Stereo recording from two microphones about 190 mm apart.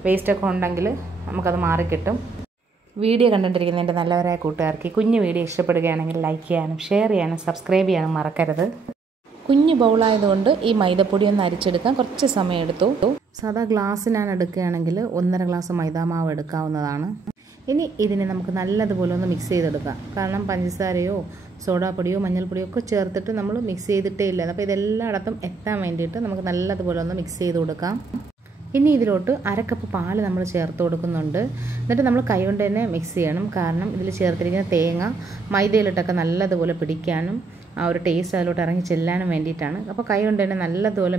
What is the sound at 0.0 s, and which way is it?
A woman's voice, 10° right (ahead or behind).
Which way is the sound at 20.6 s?
15° right (ahead or behind).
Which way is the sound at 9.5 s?
25° right (ahead or behind).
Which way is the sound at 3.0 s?
30° right (ahead or behind).